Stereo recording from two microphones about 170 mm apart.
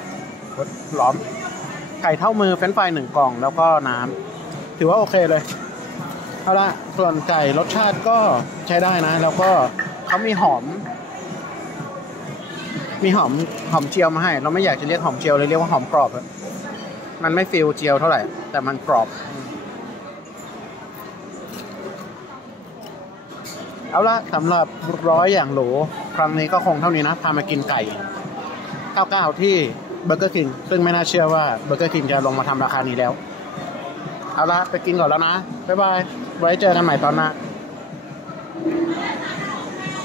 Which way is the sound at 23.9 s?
20° left (ahead or behind).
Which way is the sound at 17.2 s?
15° left (ahead or behind).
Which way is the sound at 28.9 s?
25° left (ahead or behind).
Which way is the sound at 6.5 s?
35° left (ahead or behind).